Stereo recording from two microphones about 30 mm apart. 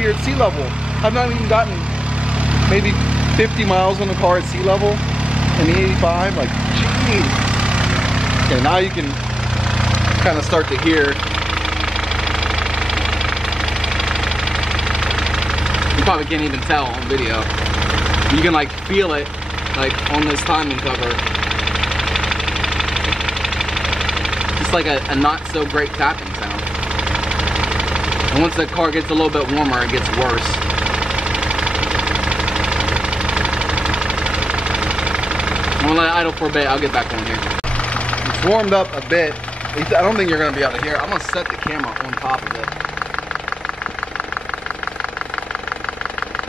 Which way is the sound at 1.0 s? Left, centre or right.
Centre.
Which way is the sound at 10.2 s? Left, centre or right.
Centre.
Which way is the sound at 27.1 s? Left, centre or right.
Right.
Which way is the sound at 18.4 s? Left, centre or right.
Centre.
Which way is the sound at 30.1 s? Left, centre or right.
Right.